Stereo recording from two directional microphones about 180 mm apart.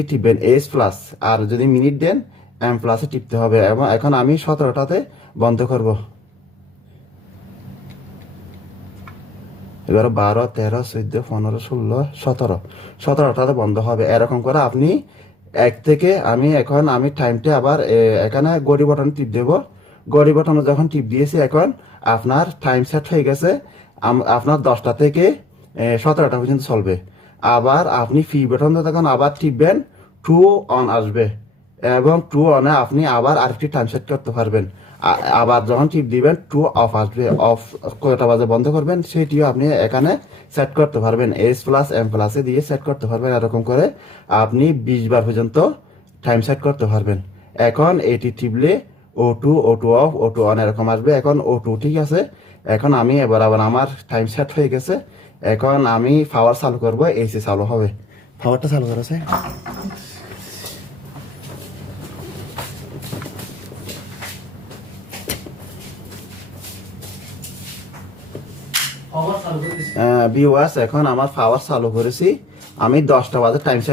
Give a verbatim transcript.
টিপবেন S plus, আর যদি minute দেন M প্লাসে টিপতে হবে। এবং এখন আমি সতেরোটাতে বন্ধ করব। এবার বারো তেরো চোদ্দ পনেরো ষোলো সতেরো সতেরোটাতে বন্ধ হবে। এরকম করে আপনি এক থেকে আমি এখন আমি টাইমটা আবার এখানে ঘড়ি বাটন টিপ দেব। ঘড়ি বাটনে যখন টিপ দিয়েছি এখন আপনার টাইম সেট হয়ে গেছে। আপনার দশটা থেকে সতেরোটা পর্যন্ত চলবে। আবার আপনি ফি বাটনটা তখন আবার টিপবেন, টু অন আসবে এবং টু অনে আপনি আবার আরেকটি টাইম সেট করতে পারবেন। আবার যখন টিপ দিবেন টু অফ আসবে, অফ কয়টা বাজে বন্ধ করবেন সেটিও আপনি এখানে সেট করতে পারবেন। এস প্লাস এম প্লাসে দিয়ে সেট করতে পারবেন। এরকম করে আপনি বিশ বার পর্যন্ত টাইম সেট করতে পারবেন। এখন এটি টিপলে ও two O two of O two on এরকম আসবে। এখন ও টু ঠিক আছে। এখন আমি এবার আবার আমার টাইম সেট হয়ে গেছে। এখন আমি পাওয়ার চালু করবো, এসি চালু হবে। পাওয়ারটা চালু করেছে। ভিউয়ার্স এখন আমার পাওয়ার চালু করেছি। আমি দশটা বাজে টাইম সেট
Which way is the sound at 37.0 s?
30° left (ahead or behind).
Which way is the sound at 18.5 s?
30° left (ahead or behind).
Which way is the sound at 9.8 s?
30° left (ahead or behind).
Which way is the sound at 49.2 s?
30° left (ahead or behind).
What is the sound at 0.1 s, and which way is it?
Speech, 30° left (ahead or behind).